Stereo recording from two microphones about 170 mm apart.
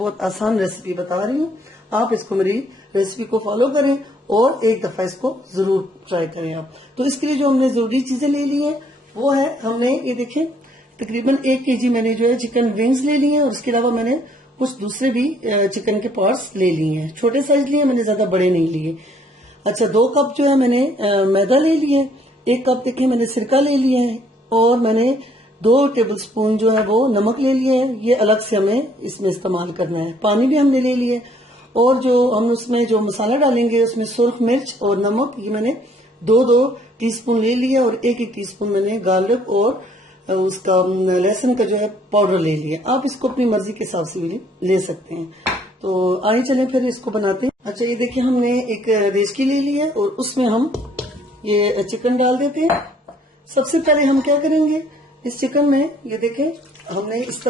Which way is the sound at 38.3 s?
45° right (ahead or behind).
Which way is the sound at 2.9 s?
25° right (ahead or behind).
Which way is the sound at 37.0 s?
40° right (ahead or behind).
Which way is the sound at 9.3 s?
25° right (ahead or behind).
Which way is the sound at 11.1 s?
50° right (ahead or behind).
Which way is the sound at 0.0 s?
Centre (ahead or behind).